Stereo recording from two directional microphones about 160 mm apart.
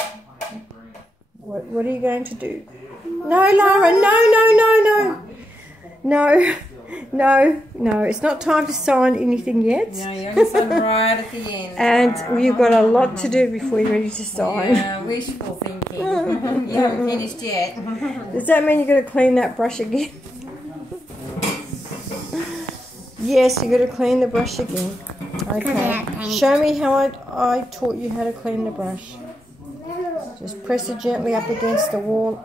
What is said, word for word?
What, what are you going to do? No, Lara, no, no, no, no. No, no, no. It's not time to sign anything yet. No, you only sign right at the end. And Lara. You've got a lot to do before you're ready to sign. Yeah, wishful thinking. You haven't finished yet. Does that mean you've got to clean that brush again? Yes, you've got to clean the brush again. Okay. Show me how I, I taught you how to clean the brush. Just press it gently up against the wall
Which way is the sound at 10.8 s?
40° left (ahead or behind).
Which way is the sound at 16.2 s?
20° left (ahead or behind).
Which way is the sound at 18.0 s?
10° left (ahead or behind).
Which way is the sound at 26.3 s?
Centre (ahead or behind).